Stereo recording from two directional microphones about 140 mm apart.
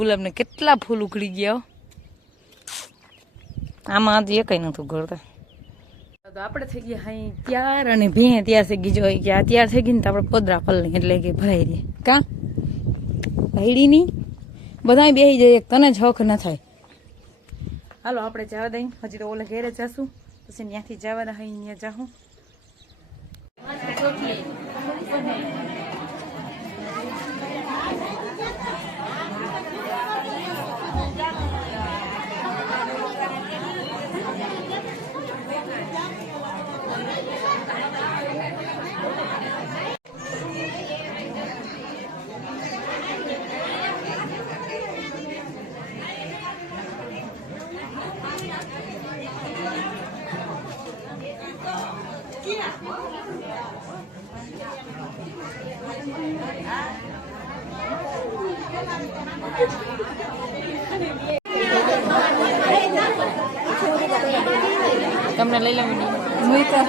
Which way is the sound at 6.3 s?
10° right (ahead or behind).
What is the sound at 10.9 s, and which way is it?
A woman's voice, 50° left (ahead or behind).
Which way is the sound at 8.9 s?
Centre (ahead or behind).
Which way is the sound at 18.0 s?
20° right (ahead or behind).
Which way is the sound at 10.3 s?
40° left (ahead or behind).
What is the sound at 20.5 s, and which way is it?
Speech, 5° right (ahead or behind).